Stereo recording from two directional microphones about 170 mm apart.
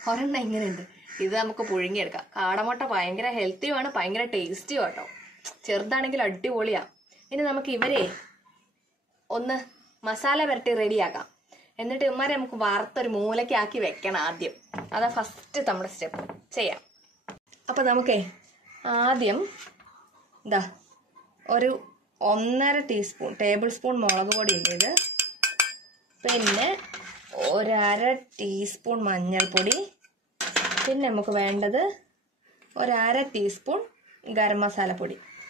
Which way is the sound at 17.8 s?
50° right (ahead or behind).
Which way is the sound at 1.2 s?
Centre (ahead or behind).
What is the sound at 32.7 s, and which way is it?
Speech, 50° right (ahead or behind).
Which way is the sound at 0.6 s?
50° right (ahead or behind).